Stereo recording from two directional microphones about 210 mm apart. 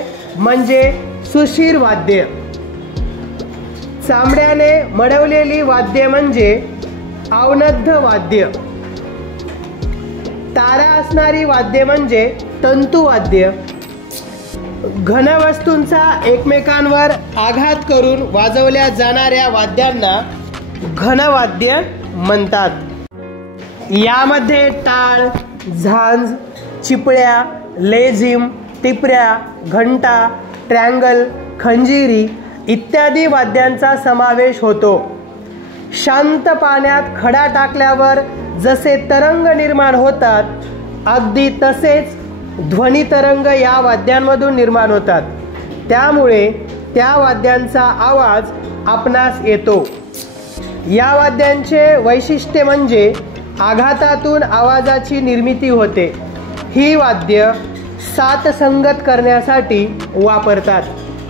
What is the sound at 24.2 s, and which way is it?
A woman's voice, 60° left (ahead or behind).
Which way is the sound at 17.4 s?
40° left (ahead or behind).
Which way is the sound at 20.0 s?
20° left (ahead or behind).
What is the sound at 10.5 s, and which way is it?
Speech, 55° left (ahead or behind).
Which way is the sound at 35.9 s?
55° left (ahead or behind).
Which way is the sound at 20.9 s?
10° left (ahead or behind).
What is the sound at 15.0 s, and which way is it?
Speech, 55° left (ahead or behind).